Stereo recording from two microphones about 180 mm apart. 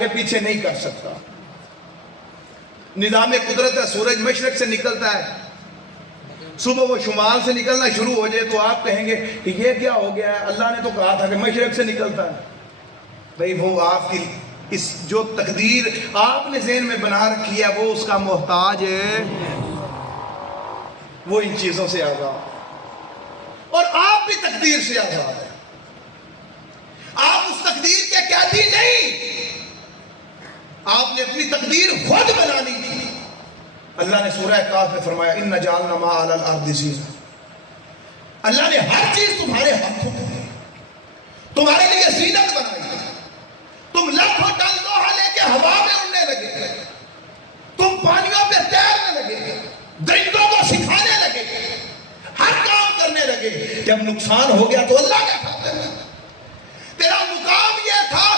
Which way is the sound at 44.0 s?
70° right (ahead or behind).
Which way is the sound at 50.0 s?
70° right (ahead or behind).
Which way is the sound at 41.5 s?
70° right (ahead or behind).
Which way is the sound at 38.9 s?
70° right (ahead or behind).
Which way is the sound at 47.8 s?
70° right (ahead or behind).